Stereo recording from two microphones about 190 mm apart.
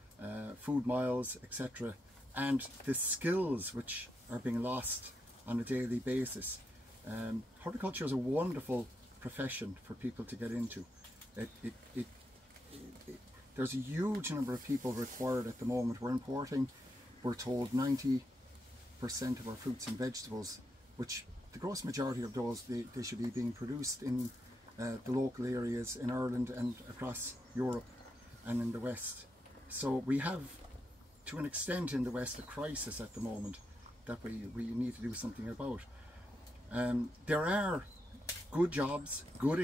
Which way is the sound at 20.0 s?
20° right (ahead or behind).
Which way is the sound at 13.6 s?
10° right (ahead or behind).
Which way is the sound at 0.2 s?
10° right (ahead or behind).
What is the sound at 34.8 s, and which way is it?
Speech, 5° right (ahead or behind).